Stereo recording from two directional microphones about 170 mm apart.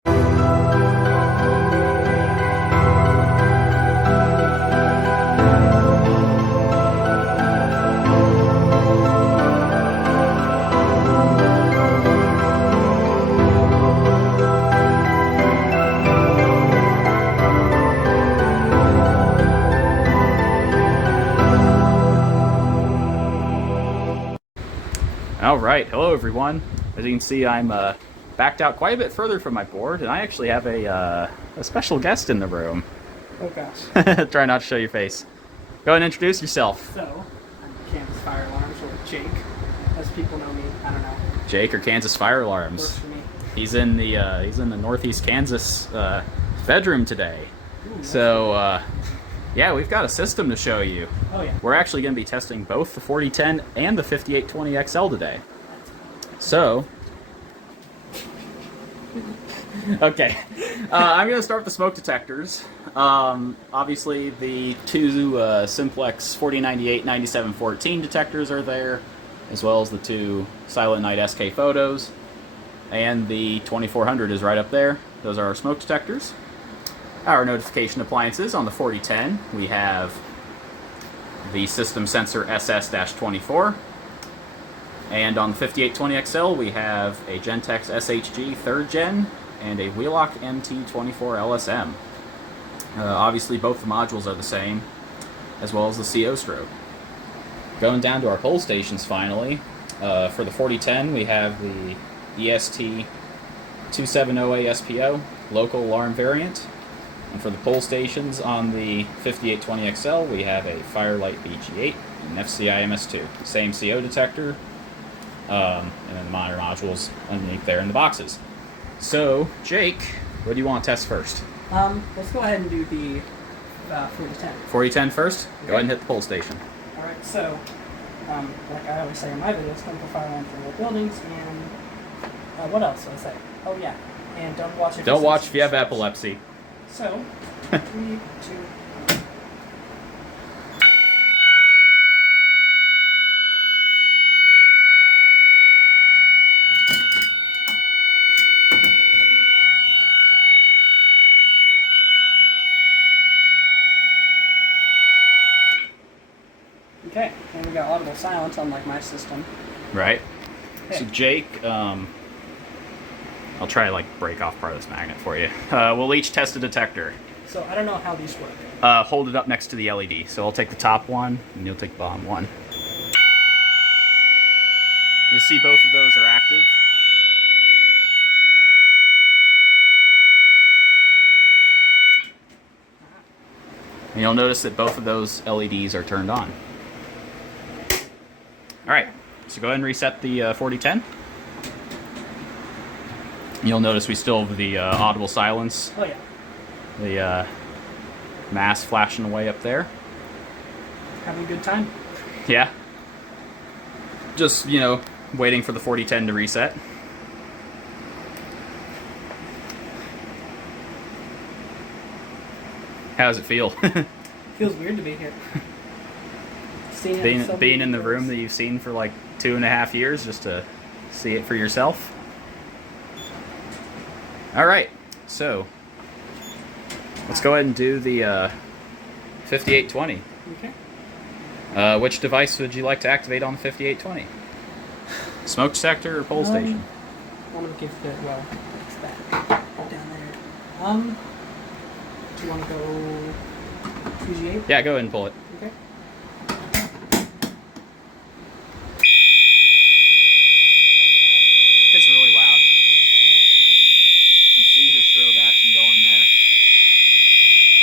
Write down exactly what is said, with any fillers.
Alright, hello everyone. As you can see, I'm uh, backed out quite a bit further from my board, and I actually have a, uh, a special guest in the room. Oh gosh. Try not to show your face. Go ahead and introduce yourself. So, I'm Kansas Fire Alarms, or Jake, as people know me. I don't know. Jake or Kansas Fire Alarms. Works for me. He's in the uh, he's in the Northeast Kansas uh, bedroom today. Ooh, so, uh, yeah, we've got a system to show you. Oh yeah. We're actually going to be testing both the forty ten and the fifty-eight twenty X L today. So, okay, uh, I'm going to start with the smoke detectors. Um, obviously, the two uh, Simplex forty ninety-eight ninety-seven fourteen detectors are there, as well as the two Silent Night S K photos, and the twenty-four hundred is right up there. Those are our smoke detectors. Our notification appliances on the forty ten, we have the System Sensor S S twenty-four, and on the fifty-eight twenty X L we have a Gentex S H G third gen and a Wheelock M T twenty-four L S M. Uh, obviously both the modules are the same, as well as the C O strobe. Going down to our pole stations finally, uh, for the forty ten we have the E S T two seventy A S P O local alarm variant. And for the pole stations on the fifty-eight twenty X L, we have a Firelight B G eight and an F C I M S two. Same C O detector, um, and then the monitor modules underneath there in the boxes. So, Jake, what do you want to test first? Um, let's go ahead and do the uh, forty ten. forty ten first? Okay. Go ahead and hit the pole station. Alright, so, um, like I always say in my videos, come for fire alarms in real buildings, and uh, what else do I say? Oh yeah, and don't watch it. Don't watch if you have epilepsy. So, three, two, one. Okay, and we got audible silence unlike my system. Right. Okay. So Jake, um... I'll try to like break off part of this magnet for you. Uh, we'll each test a detector. So I don't know how these work. Uh, hold it up next to the L E D. So I'll take the top one, and you'll take the bottom one. You see both of those are active. And you'll notice that both of those L E Ds are turned on. All right, so go ahead and reset the uh, forty ten. You'll notice we still have the uh, audible silence. Oh yeah. The uh, mass flashing away up there. Having a good time. Yeah. Just, you know, waiting for the forty ten to reset. How does it feel? Feels weird to be here. being being in the room that you've seen for like two and a half years, just to see it for yourself. Alright, so let's go ahead and do the uh, fifty-eight twenty. Okay. Uh, which device would you like to activate on the fifty-eight twenty? Smoke detector or pole um, station? I'm going to give it, well, it's that down there. Um, do you want to go B G eight? Yeah, go ahead and pull it. Okay. It's really loud. Some Caesar strobe action going there.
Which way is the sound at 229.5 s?
10° right (ahead or behind).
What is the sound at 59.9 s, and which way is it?
Speech, 25° right (ahead or behind).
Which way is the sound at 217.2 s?
15° right (ahead or behind).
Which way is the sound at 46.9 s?
20° right (ahead or behind).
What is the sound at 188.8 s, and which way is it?
Speech, 5° right (ahead or behind).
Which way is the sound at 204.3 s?
10° right (ahead or behind).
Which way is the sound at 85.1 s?
10° right (ahead or behind).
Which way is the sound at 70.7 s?
30° right (ahead or behind).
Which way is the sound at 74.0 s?
20° right (ahead or behind).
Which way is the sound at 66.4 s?
25° right (ahead or behind).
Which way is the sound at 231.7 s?
5° right (ahead or behind).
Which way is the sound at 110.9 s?
40° right (ahead or behind).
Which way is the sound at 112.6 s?
35° right (ahead or behind).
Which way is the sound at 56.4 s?
15° right (ahead or behind).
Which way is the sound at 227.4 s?
15° right (ahead or behind).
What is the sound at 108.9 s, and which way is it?
Speech, 40° right (ahead or behind).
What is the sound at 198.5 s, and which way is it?
Speech, 5° left (ahead or behind).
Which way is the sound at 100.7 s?
35° right (ahead or behind).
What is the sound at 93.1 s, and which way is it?
Speech, 15° right (ahead or behind).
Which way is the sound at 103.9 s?
25° right (ahead or behind).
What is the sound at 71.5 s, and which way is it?
Speech, 10° right (ahead or behind).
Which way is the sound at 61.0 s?
10° right (ahead or behind).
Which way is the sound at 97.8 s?
30° right (ahead or behind).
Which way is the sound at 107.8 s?
30° right (ahead or behind).